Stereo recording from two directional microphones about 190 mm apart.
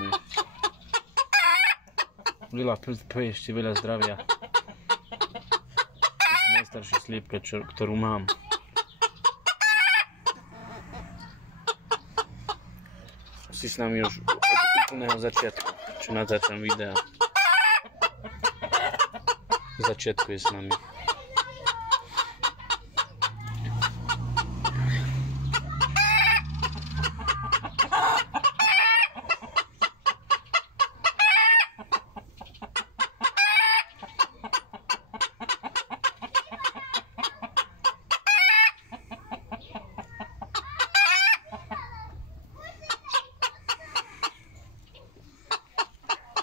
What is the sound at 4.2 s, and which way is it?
Chicken, 65° right (ahead or behind).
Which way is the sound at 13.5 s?
10° right (ahead or behind).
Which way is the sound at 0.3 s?
50° right (ahead or behind).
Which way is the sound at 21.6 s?
70° right (ahead or behind).